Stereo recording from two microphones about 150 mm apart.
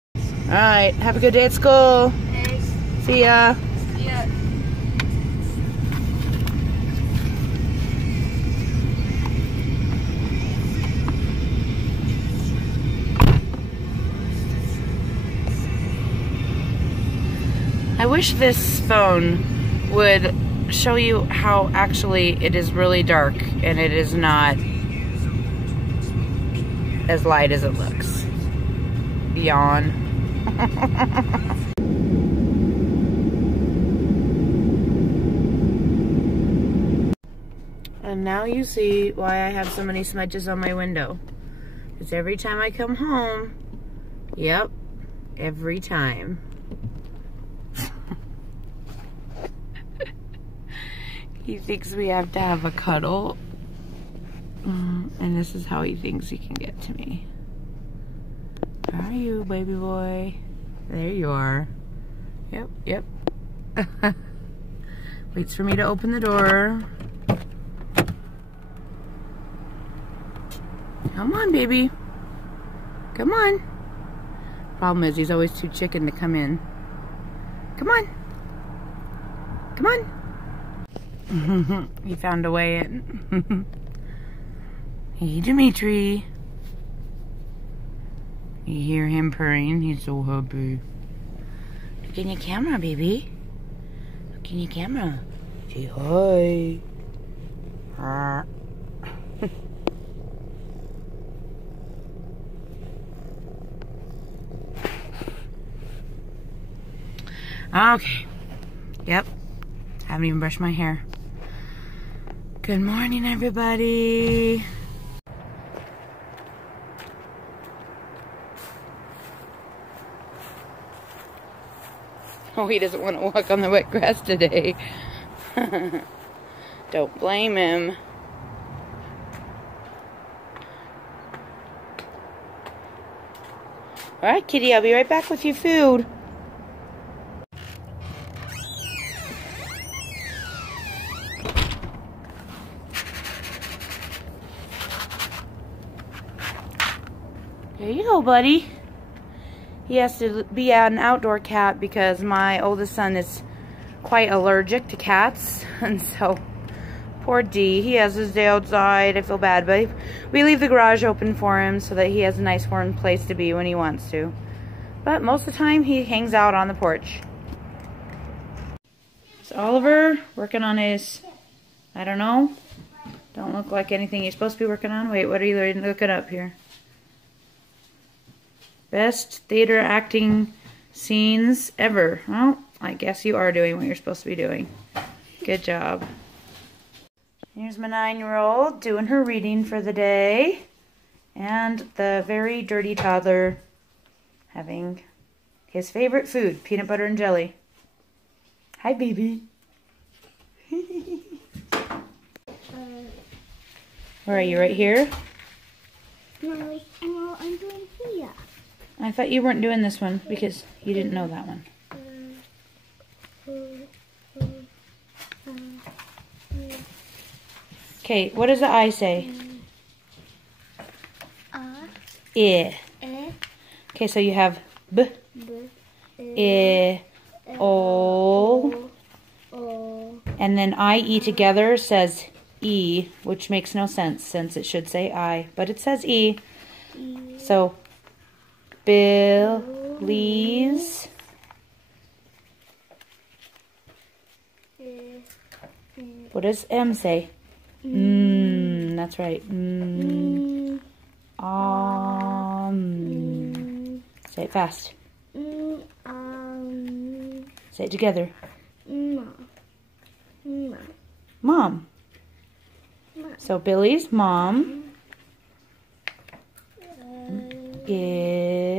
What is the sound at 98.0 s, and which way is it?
Speech, 25° right (ahead or behind).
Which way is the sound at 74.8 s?
30° left (ahead or behind).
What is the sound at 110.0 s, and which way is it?
Speech, 15° left (ahead or behind).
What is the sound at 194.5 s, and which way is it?
Speech, 5° right (ahead or behind).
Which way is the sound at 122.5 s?
Centre (ahead or behind).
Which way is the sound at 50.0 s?
5° left (ahead or behind).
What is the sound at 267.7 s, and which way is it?
Speech, 10° right (ahead or behind).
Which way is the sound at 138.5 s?
85° left.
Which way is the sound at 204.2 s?
5° left (ahead or behind).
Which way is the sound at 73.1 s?
25° left (ahead or behind).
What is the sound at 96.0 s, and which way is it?
Speech, 25° right (ahead or behind).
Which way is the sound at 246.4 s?
10° right (ahead or behind).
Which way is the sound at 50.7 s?
5° left (ahead or behind).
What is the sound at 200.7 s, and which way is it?
Speech, centre (ahead or behind).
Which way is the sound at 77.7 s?
20° left (ahead or behind).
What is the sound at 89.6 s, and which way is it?
Speech, centre (ahead or behind).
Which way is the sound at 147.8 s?
Centre (ahead or behind).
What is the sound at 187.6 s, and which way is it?
Speech, centre (ahead or behind).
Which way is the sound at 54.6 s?
35° left (ahead or behind).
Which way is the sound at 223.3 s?
10° right (ahead or behind).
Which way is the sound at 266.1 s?
25° left (ahead or behind).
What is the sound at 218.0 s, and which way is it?
A woman's voice, 5° right (ahead or behind).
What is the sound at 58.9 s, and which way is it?
Speech, 40° left (ahead or behind).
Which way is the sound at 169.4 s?
Centre (ahead or behind).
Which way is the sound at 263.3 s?
15° right (ahead or behind).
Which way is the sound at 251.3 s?
10° right (ahead or behind).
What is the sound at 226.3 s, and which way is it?
Speech, 10° right (ahead or behind).